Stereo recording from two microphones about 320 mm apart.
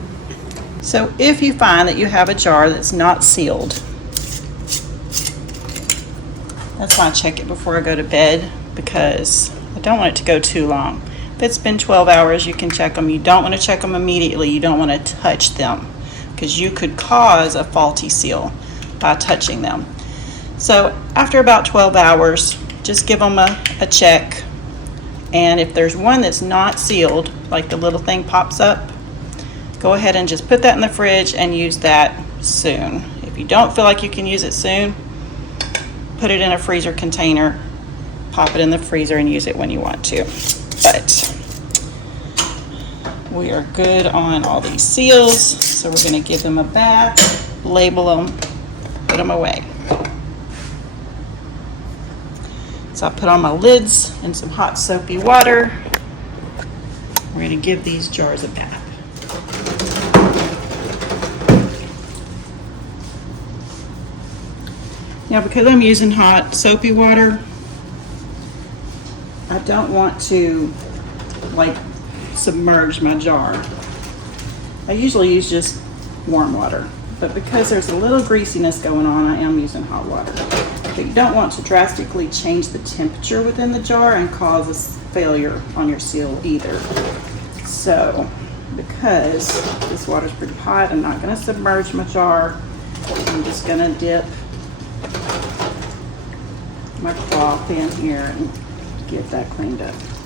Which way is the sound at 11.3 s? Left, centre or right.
Left.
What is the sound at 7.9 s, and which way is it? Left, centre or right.
A woman's voice, centre.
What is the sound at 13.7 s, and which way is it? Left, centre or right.
Speech, centre.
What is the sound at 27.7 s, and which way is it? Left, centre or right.
Speech, centre.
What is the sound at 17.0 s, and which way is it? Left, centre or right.
Speech, centre.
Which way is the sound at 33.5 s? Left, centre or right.
Centre.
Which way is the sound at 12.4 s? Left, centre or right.
Centre.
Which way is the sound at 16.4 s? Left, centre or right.
Left.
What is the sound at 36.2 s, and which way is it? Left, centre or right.
Speech, centre.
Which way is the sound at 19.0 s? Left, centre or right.
Centre.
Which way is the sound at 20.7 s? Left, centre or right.
Centre.